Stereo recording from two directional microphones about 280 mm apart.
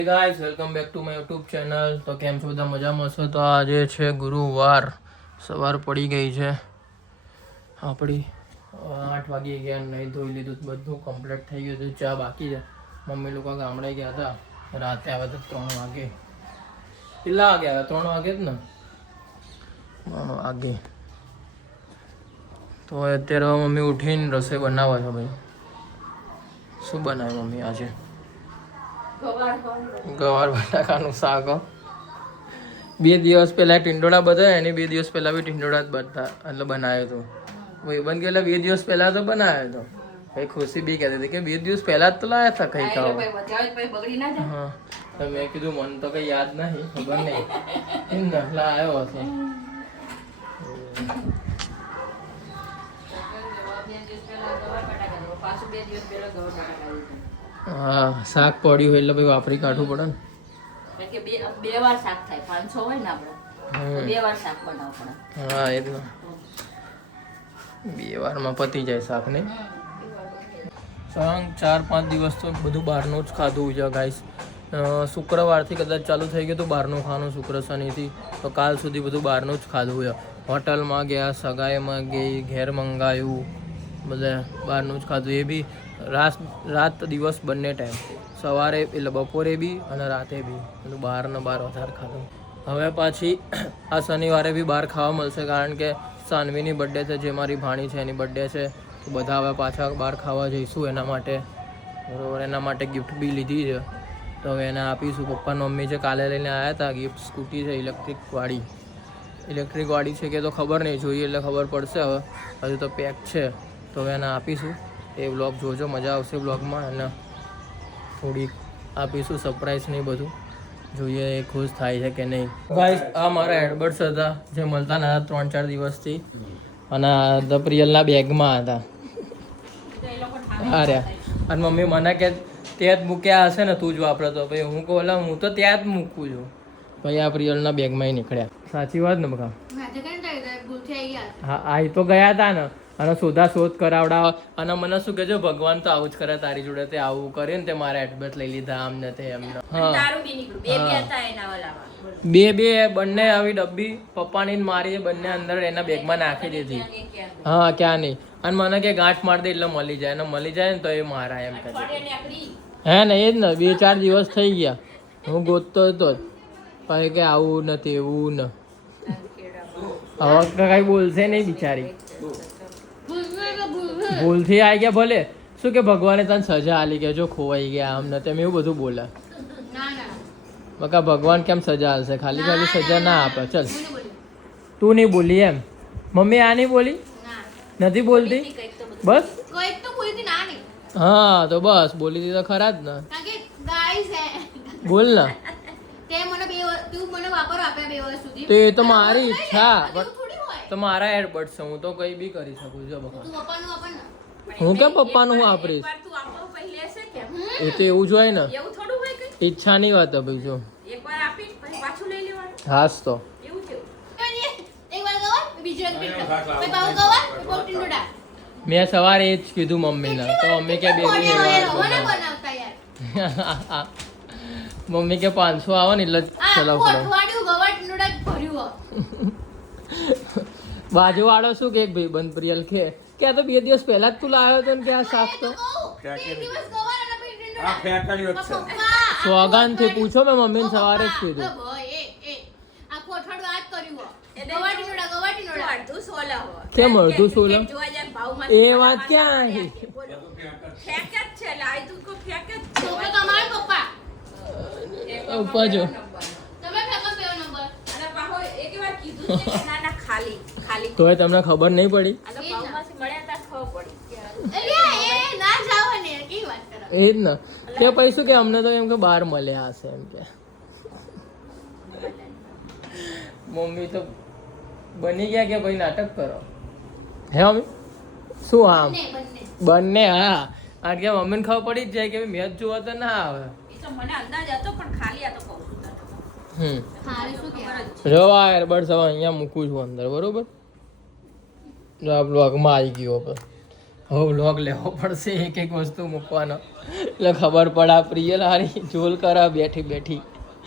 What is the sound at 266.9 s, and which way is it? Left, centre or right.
A man's voice, centre.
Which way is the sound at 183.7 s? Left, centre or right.
Centre.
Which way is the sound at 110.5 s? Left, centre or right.
Centre.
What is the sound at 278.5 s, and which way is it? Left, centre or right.
A woman's voice, centre.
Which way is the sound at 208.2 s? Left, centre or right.
Centre.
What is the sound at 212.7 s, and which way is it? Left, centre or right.
A man's voice, centre.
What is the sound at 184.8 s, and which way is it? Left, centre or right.
Speech, centre.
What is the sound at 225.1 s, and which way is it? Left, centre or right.
Speech, centre.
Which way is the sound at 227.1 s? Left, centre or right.
Centre.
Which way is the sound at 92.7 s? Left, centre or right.
Centre.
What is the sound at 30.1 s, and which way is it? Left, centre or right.
Speech, centre.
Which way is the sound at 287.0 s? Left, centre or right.
Centre.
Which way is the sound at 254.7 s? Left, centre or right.
Centre.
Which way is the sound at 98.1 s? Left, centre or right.
Centre.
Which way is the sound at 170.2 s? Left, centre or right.
Centre.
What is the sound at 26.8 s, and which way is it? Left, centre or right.
Speech, centre.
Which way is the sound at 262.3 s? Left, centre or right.
Centre.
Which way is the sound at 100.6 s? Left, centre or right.
Centre.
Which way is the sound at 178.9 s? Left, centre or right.
Centre.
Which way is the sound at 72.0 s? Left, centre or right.
Centre.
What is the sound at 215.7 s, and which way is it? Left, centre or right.
A man's voice, centre.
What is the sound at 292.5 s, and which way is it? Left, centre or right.
Speech, centre.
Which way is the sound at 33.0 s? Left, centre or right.
Centre.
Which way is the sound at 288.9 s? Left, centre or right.
Left.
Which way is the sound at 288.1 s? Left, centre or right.
Centre.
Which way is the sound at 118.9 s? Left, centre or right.
Centre.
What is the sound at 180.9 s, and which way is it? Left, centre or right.
Speech, centre.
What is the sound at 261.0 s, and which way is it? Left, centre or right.
A man's voice, centre.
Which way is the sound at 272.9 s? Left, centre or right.
Centre.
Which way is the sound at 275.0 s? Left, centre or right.
Centre.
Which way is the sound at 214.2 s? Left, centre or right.
Centre.